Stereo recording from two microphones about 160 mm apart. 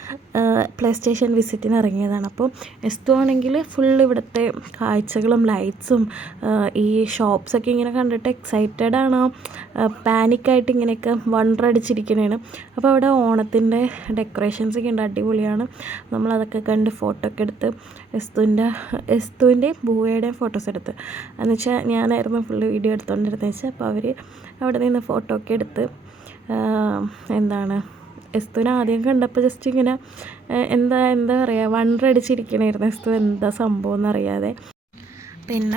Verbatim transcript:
Play station വിസിറ്റിന് ഇറങ്ങിയതാണ്. അപ്പോൾ S to ആണെങ്കിൽ ഫുൾ ഇവിടുത്തെ കാഴ്ചകളും ലൈറ്റ്സും ഈ ഷോപ്സൊക്കെ ഇങ്ങനെ കണ്ടിട്ട് എക്സൈറ്റഡ് ആണോ പാനിക്കായിട്ട് ഇങ്ങനെയൊക്കെ വണ്ടർ അടിച്ചിരിക്കണേണ്. അപ്പോൾ അവിടെ ഓണത്തിൻ്റെ ഡെക്കറേഷൻസൊക്കെ ഉണ്ട്, അടിപൊളിയാണ്. നമ്മളതൊക്കെ കണ്ട് ഫോട്ടോ ഒക്കെ എടുത്ത് എസ്തുവിൻ്റെ എസ്തുവിൻ്റെയും ഭൂവയുടെയും ഫോട്ടോസ് എടുത്ത്, എന്ന് വെച്ചാൽ ഞാനായിരുന്നു ഫുള്ള് വീഡിയോ എടുത്തുകൊണ്ടിരുന്നത് വെച്ചാൽ. അപ്പോൾ അവർ അവിടെ നിന്ന് ഫോട്ടോ ഒക്കെ എടുത്ത് എന്താണ് എസ്തുവിനെ ആദ്യം കണ്ടപ്പോൾ ജസ്റ്റ് ഇങ്ങനെ എന്താ എന്താ പറയുക വണ്ടർ അടിച്ചിരിക്കണമായിരുന്നു എസ്തു എന്താ സംഭവം എന്നറിയാതെ. പിന്നെ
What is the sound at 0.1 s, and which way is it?
A woman's voice, 15° right (ahead or behind).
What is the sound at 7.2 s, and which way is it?
A woman's voice, 10° right (ahead or behind).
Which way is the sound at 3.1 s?
5° right (ahead or behind).